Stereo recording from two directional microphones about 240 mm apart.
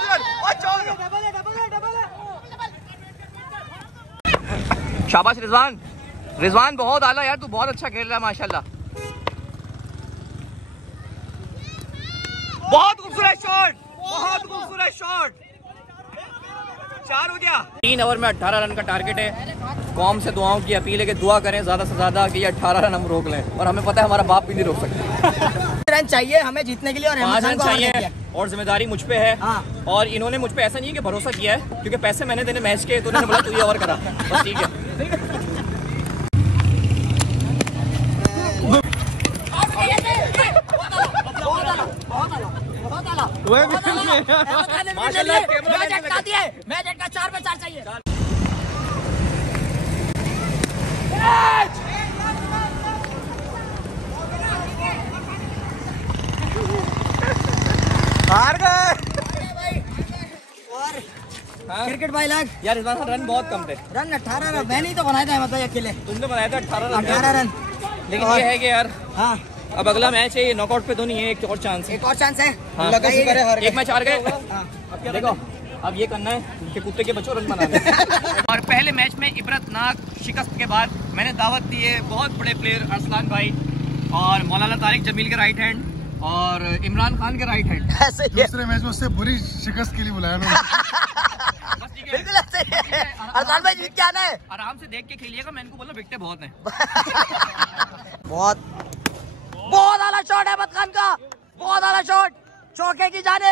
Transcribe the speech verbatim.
शाबाश रिजवान, रिजवान बहुत आला यार, तू बहुत अच्छा खेल रहा है माशाल्लाह। बहुत खूबसूरत शॉट, बहुत खूबसूरत शॉट, चार हो गया। तीन ओवर में अठारह रन का टारगेट है। कौम से दुआओं की अपील है कि दुआ करें ज्यादा से ज्यादा कि ये अठारह रन हम रोक लें, और हमें पता है हमारा बाप भी नहीं रोक सकते। रन चाहिए हमें जीतने के लिए, और पाँच रन चाहिए, और जिम्मेदारी मुझ पे है। हाँ। और इन्होंने मुझ पे ऐसा नहीं है कि भरोसा किया है, क्योंकि पैसे मैंने देने मैच के, तो उन्होंने बोला तू ये ओवर करा, बस ठीक है। चार पे चार चाहिए। हार गए क्रिकेट भाई लाख यार। इस बार रन बहुत कम थे, रन अठारह रन मैंने ही तो बनाया था, मतलब अकेले तुमने बनाया था अठारह रन अठारह रन। लेकिन ये है कि यार हाँ अब अगला मैच है, ये नॉकआउट पे तो नहीं है, एक और चांस है, एक और चांस है। हाँ। एक मैच हार गए, देखो अब ये करना है कि कुत्ते के बच्चों रन बनाने। और पहले मैच में इबरतनाक शिकस्त के बाद मैंने दावत दी है बहुत बड़े प्लेयर अरसलान भाई और मौलाना तारिक जमील के राइट हैंड और इमरान खान के राइट हैंड। ऐसे दूसरे मैच में उससे बुरी शिकस्त के लिए बुलाया ना। बिल्कुल ऐसे है। अरसलान भाई जीत के आना है, आराम से देख के खेलिएगा। मैं इनको बोला विकेटें बहुत हैं। बहुत बहुत आला शॉट है अहमद खान का, बहुत आला शॉट, चौके की जाने।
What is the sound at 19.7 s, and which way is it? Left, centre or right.
A man's voice, centre.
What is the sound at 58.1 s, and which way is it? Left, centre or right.
Vehicle, centre.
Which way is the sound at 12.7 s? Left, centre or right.
Centre.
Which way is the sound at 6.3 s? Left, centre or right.
Centre.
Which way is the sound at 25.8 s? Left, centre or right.
Centre.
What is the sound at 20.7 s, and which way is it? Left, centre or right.
A woman's voice, centre.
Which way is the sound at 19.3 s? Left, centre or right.
Centre.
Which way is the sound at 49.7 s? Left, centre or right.
Left.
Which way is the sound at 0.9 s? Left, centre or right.
Right.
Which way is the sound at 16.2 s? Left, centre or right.
Right.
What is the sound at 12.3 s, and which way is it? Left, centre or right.
Run, left.